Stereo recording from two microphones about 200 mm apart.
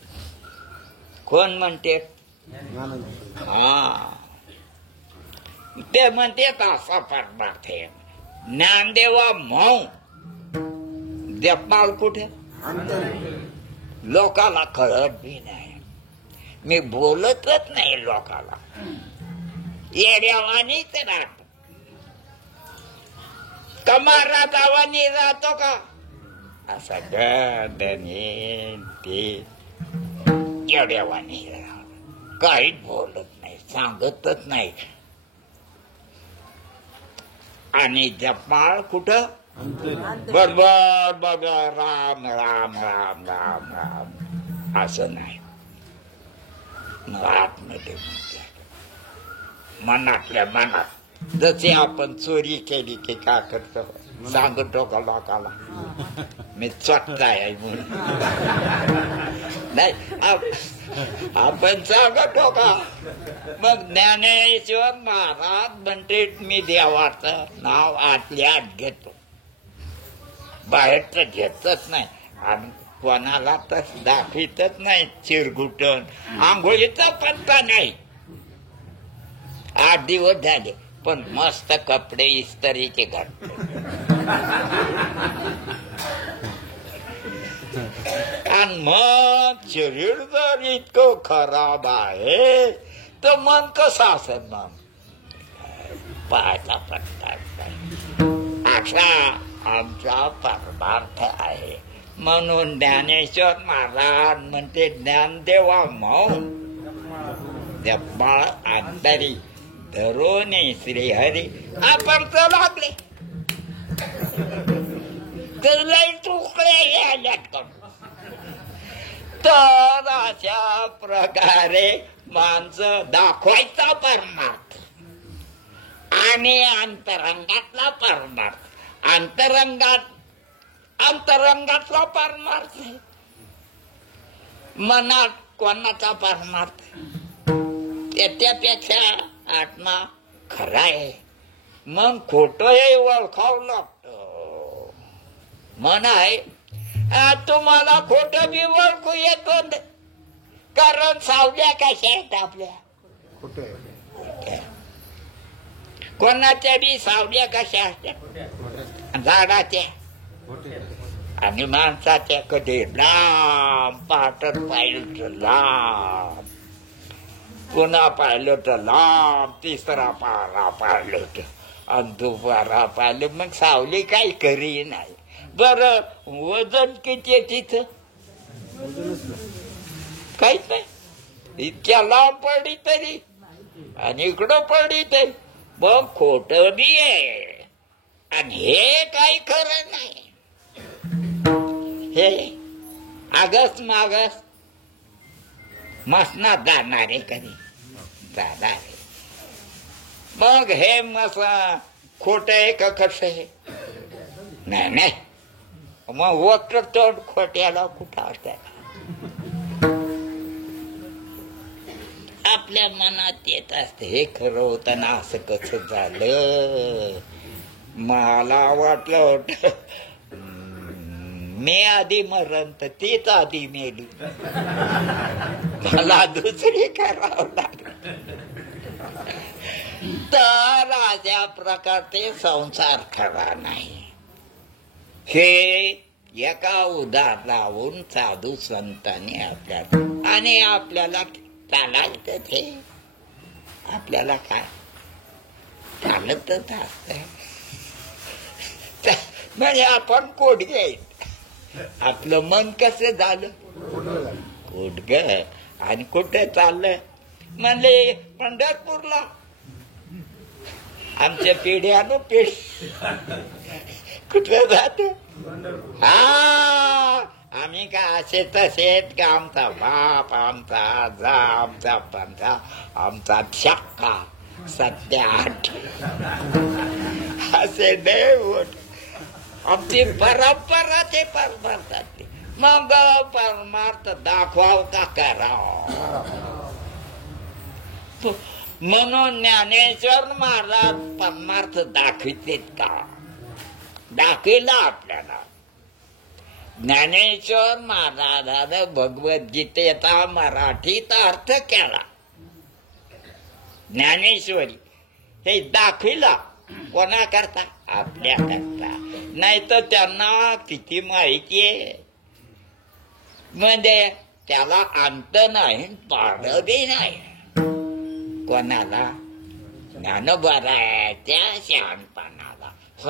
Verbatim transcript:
कोण म्हणते? हा, ते म्हणते असा पदार्थ आहे. ज्ञानदेवा मऊ जपमाल कुठे? लोकाला कळत बी नाही. मी बोलतच नाही लोकाला, येड्यावानीच राहतो. कमारा दावानी राहतो का? असा गदने ते येड्यावानी राहतो. काहीच बोलत नाही, सांगतच नाही. आणि जपमाळ कुठं? बरोबर बरोबर राम राम राम राम राम असं नाही. आतमध्ये मनातल्या मनात जसे आपण चोरी केली की काय करतो, सांगतो का लोकाला मी चोट्टा आहे म्हणून? नाही, आपण सांगतो का? मग ज्ञानेश्वर महाराज म्हणते मी देवाचं नाव आतल्या आत घेतो, बाहेरच घेतच नाही. आणि कोणाला तर दाखवितच नाही. चिरगुटण आंघोळीचा पत्ता नाही. आठ दिवस झाले पण मस्त कपडे इस्त्रीचे घातले. आणि मग शरीर जर इतकं खराब आहे तर मन कसं असेल? मग पायाचा पत्ता असा आमचा परमार्थ आहे. म्हणून ज्ञानेश्वर महाराज म्हणते ज्ञानदेवा मौन जपमाळ अंतरी धरून श्रीहरी. आपण तर लागले तर तुकडे याच्यात तर अशा प्रकारे माणसं दाखवायचा परमार्थ आणि अंतरंगातला परमार्थ. अंतरंगात अंतरंगातला परमार्थ आहे. मनात कोणाचा परमार्थ? त्याच्यापेक्षा आत्मा खरा आहे. मग खोटंही ओळखावं लागतं. मन आहे तुम्हाला खोटं बी ओळखू येतो, कारण सावल्या कशा आहेत आपल्या? कोणाच्या बी सावल्या कशा असतात? झाडाच्या आणि माणसाच्या कधी लांब पाटत पाहिलं तर लांब, पुन्हा पाहिलं तर लांब, तिसरा पारा पाहिलं तर आणि दुपारा पाहिलं. मग सावली काही करी नाही. बरं वजन किती तिथं? काहीच नाही, इतक्या लांब पडली तरी आणि इकडं पडली तरी मग खोट बी आहे आणि हे काही खरं नाही. हे आगस मागस मसनात जाणारे कधी जाणारे, मग हे मस खोट आहे का कसं आहे? नाही नाही, मग वक्र तोंड खोट्याला कुठं असत्या का? आपल्या मनात येत असते हे खरं होतं ना, असं कसं झालं. मला वाटलं होत मी आधी मरण तर तीच आधी मेली, मला दुसरी करावं लागलं. तर अशा प्रकारचे संसार खरा नाही. हे एका उदाहरणावरून साधू संतांनी आपल्याला आणि आपल्याला चालत ते आपल्याला काय चालतच असत. म्हणजे आपण कोडगे आहेत, आपलं मन कसं झालं कोडग. आणि कुठे चाललं म्हणले पंढरपूरला. आमच्या पिढ्यानो पिढी कुठे जात. हा आम्ही का असे तसेच का आमचा बाप आमचा आजा आमचा पंथा आमचा शक्का सत्या आठ असे देव आमची परंपरा ते परमार्थातली. मग परमार्थ दाखवाव का कराव. म्हणून ज्ञानेश्वर महाराज परमार्थ दाखवितेत का? दाखविला आपल्याला. ज्ञानेश्वर महाराजानं भगवद्गीतेचा मराठीत अर्थ केला. ज्ञानेश्वरी हे दाखविला कोणा करता? आपल्या करता. नाही तर त्यांना किती माहिती आहे, म्हणजे त्याला अंत नाही पाड बी नाही. कोणाला? ज्ञानोबा त्या शहाणपणाला.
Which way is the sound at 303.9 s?
45° right (ahead or behind).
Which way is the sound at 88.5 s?
45° right (ahead or behind).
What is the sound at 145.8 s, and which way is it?
A man's voice, 45° right (ahead or behind).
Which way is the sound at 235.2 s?
45° right (ahead or behind).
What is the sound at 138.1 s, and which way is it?
Speech, 40° right (ahead or behind).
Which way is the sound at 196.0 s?
40° right (ahead or behind).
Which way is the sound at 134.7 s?
40° right (ahead or behind).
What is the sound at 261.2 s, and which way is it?
Speech, 45° right (ahead or behind).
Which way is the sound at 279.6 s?
45° right (ahead or behind).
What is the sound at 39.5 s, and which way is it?
Speech, 25° right (ahead or behind).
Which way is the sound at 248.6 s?
45° right (ahead or behind).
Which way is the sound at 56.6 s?
45° right (ahead or behind).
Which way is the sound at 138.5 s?
40° right (ahead or behind).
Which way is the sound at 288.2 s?
40° right (ahead or behind).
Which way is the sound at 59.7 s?
45° right (ahead or behind).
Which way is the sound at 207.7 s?
40° right (ahead or behind).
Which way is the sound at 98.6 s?
40° right (ahead or behind).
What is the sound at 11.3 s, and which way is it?
A man's voice, 45° right (ahead or behind).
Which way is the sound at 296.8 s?
40° right (ahead or behind).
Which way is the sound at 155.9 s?
40° right (ahead or behind).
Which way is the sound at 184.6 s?
40° right (ahead or behind).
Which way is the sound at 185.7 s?
45° right (ahead or behind).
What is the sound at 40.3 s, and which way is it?
A man's voice, 40° right (ahead or behind).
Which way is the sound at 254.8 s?
40° right (ahead or behind).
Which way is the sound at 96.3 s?
40° right (ahead or behind).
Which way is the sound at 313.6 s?
40° right (ahead or behind).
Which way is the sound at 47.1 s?
45° right (ahead or behind).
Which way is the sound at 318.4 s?
45° right (ahead or behind).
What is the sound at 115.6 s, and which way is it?
Speech, 40° right (ahead or behind).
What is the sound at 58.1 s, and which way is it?
Speech, 10° right (ahead or behind).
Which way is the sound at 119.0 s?
40° right (ahead or behind).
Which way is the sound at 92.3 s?
45° right (ahead or behind).